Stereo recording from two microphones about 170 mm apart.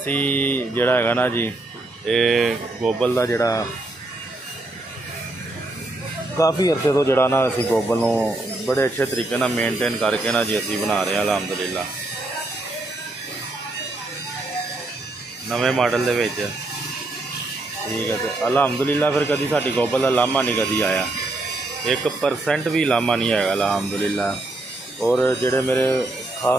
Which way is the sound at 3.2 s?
15° left (ahead or behind).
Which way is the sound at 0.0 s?
10° left (ahead or behind).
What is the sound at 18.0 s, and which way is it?
Speech, 10° left (ahead or behind).